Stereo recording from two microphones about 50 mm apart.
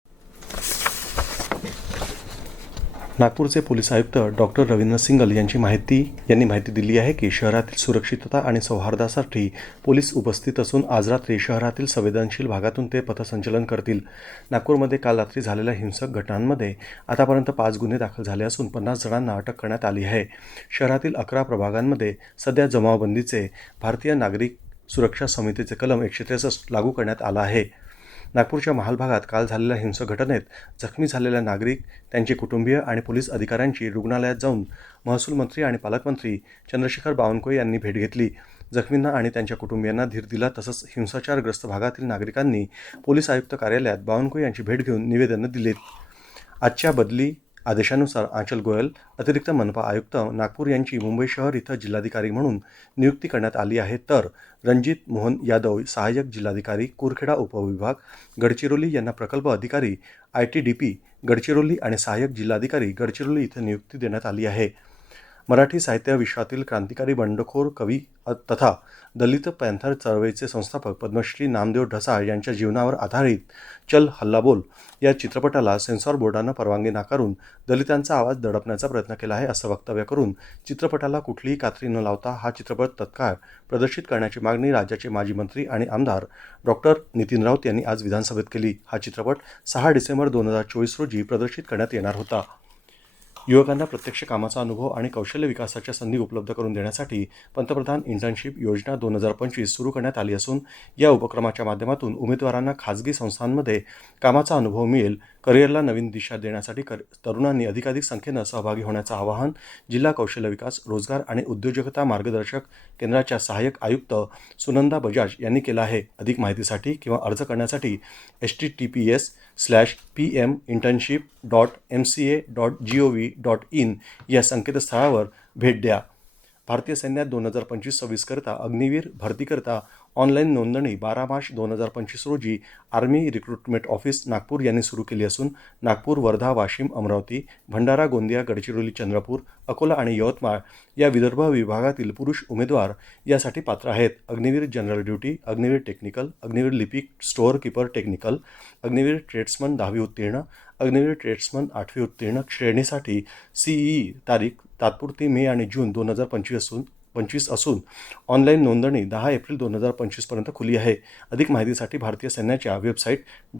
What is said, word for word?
नागपूरचे पोलीस आयुक्त doctor Ravindra single यांची माहिती यांनी माहिती दिली आहे की शहरातील सुरक्षितता आणि सौहार्दासाठी पोलीस उपस्थित असून आज रात्री शहरातील संवेदनशील भागातून ते पथसंचलन करतील. नागपूरमध्ये काल रात्री झालेल्या हिंसक घटनांमध्ये आतापर्यंत पाच गुन्हे दाखल झाले असून पन्नास जणांना अटक करण्यात आली आहे. शहरातील अकरा प्रभागांमध्ये सध्या जमावबंदीचे भारतीय नागरिक सुरक्षा समितीचे कलम एकशे त्रेसष्ट लागू करण्यात आला आहे. नागपूरच्या महाल भागात काल झालेल्या हिंसक घटनेत जखमी झालेल्या नागरिक, त्यांचे कुटुंबीय आणि पोलीस अधिकाऱ्यांची रुग्णालयात जाऊन महसूल मंत्री आणि पालकमंत्री चंद्रशेखर बावनकुळे यांनी भेट घेतली. जखमींना आणि त्यांच्या कुटुंबियांना धीर दिला. तसंच हिंसाचारग्रस्त भागातील नागरिकांनी पोलीस आयुक्त कार्यालयात बावनकुळे यांची भेट घेऊन निवेदनं दिलीत. आजच्या बदली आदेशानुसार आंचल गोयल अतिरिक्त मनपा आयुक्त नागपूर यांची मुंबई शहर इथं जिल्हाधिकारी म्हणून नियुक्ती करण्यात आली आहे, तर रणजित मोहन यादव सहाय्यक जिल्हाधिकारी कुरखेडा उपविभाग गडचिरोली यांना प्रकल्प अधिकारी I T D P Gadchiroli आणि सहाय्यक जिल्हाधिकारी गडचिरोली इथं नियुक्ती देण्यात आली आहे. मराठी साहित्य विश्वातील क्रांतिकारी बंडखोर कवी तथा दलित पॅन्थर चळवळीचे संस्थापक पद्मश्री नामदेव ढसाळ यांच्या जीवनावर आधारित चल हल्लाबोल या चित्रपटाला सेन्सॉर बोर्डानं परवानगी नाकारून दलितांचा आवाज दडपण्याचा प्रयत्न केला आहे असं वक्तव्य करून चित्रपटाला कुठलीही कात्री न लावता हा चित्रपट तत्काळ प्रदर्शित करण्याची मागणी राज्याचे माजी मंत्री आणि आमदार डॉक्टर नितीन राऊत यांनी आज विधानसभेत केली. हा चित्रपट सहा डिसेंबर दोन हजार चोवीस रोजी प्रदर्शित करण्यात येणार होता. युवकांना प्रत्यक्ष कामाचा अनुभव आणि कौशल्य विकासाच्या संधी उपलब्ध करून देण्यासाठी पंतप्रधान इंटर्नशिप योजना दोन हजार पंचवीस सुरू करण्यात आली असून या उपक्रमाच्या माध्यमातून उमेदवारांना खाजगी संस्थांमध्ये कामाचा अनुभव मिळेल. करिअरला नवीन दिशा देण्यासाठी तरुणांनी अधिकाधिक संख्येनं सहभागी होण्याचं आवाहन जिल्हा कौशल्य विकास, रोजगार आणि उद्योजकता मार्गदर्शक केंद्राच्या सहाय्यक आयुक्त सुनंदा बजाज यांनी केलं आहे. अधिक माहितीसाठी किंवा अर्ज करण्यासाठी H T T P S slash P M internship dot M C A dot G O V dot in या संकेतस्थळावर भेट द्या. भारतीय सैन्यात दोन हजार पंचवीस सव्वीस करता अग्निवीर भरतीकरता ऑनलाईन नोंदणी बारा मार्च दोन हजार पंचवीस रोजी आर्मी रिक्रुटमेंट ऑफिस नागपूर यांनी सुरू केली असून नागपूर, वर्धा, वाशिम, अमरावती, भंडारा, गोंदिया, गडचिरोली, चंद्रपूर, अकोला आणि यवतमाळ या विदर्भ विभागातील पुरुष उमेदवार यासाठी पात्र आहेत. Agniveer general duty, Agniveer technical, Agniveer लिपिक स्टोअर कीपर टेक्निकल, अग्निवीर ट्रेड्समन दहावी उत्तीर्ण, अग्निवीर ट्रेड्समन आठवी उत्तीर्ण श्रेणीसाठी सीई तारीख तात्पुरती मे आणि जून दोन हजार पंचवीस असून पंचवीस असून ऑनलाईन नोंदणी दहा एप्रिल दोन हजार पंचवीसपर्यंत खुली आहे. अधिक माहितीसाठी भारतीय सैन्याच्या वेबसाईट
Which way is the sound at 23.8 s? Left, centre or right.
Left.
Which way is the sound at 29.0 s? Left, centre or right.
Centre.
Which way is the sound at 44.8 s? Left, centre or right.
Centre.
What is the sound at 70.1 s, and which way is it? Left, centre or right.
Speech, centre.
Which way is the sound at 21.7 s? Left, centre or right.
Left.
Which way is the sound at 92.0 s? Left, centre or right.
Left.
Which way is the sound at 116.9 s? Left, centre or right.
Left.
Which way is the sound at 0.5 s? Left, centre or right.
Left.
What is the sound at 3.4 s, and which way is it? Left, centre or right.
Speech, left.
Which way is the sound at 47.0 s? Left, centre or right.
Left.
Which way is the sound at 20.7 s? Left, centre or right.
Left.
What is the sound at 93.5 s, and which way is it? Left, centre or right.
Speech, left.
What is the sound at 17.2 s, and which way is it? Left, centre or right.
Speech, centre.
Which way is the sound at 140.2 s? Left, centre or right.
Left.